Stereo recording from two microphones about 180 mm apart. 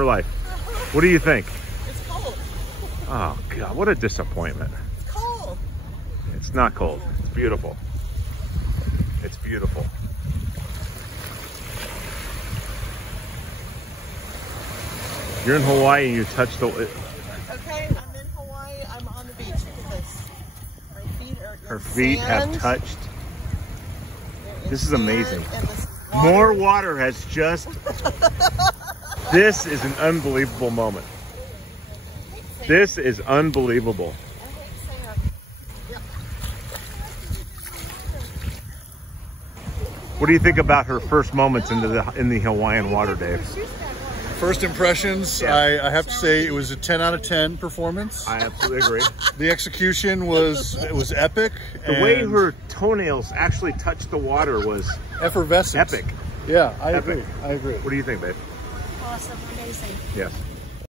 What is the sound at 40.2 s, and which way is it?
Speech, 10° right (ahead or behind).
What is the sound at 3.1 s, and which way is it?
Speech, centre (ahead or behind).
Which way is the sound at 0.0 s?
5° right (ahead or behind).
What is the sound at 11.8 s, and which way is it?
Boat, centre (ahead or behind).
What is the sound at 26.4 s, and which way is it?
Speech, centre (ahead or behind).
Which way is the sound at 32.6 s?
5° left (ahead or behind).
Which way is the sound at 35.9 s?
10° left (ahead or behind).